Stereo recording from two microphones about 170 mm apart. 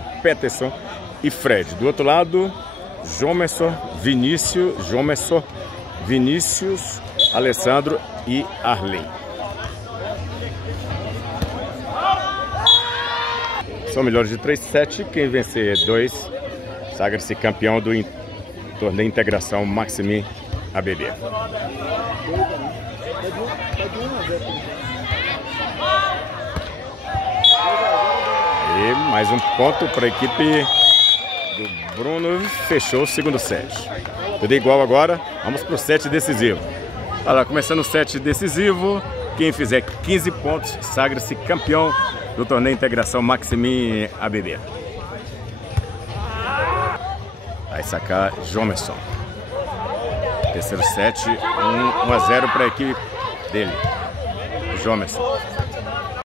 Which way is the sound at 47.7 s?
5° left (ahead or behind).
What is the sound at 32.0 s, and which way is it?
Speech, 5° left (ahead or behind).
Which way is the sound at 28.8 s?
Centre (ahead or behind).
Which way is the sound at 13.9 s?
5° left (ahead or behind).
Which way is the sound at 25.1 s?
40° left (ahead or behind).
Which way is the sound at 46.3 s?
15° right (ahead or behind).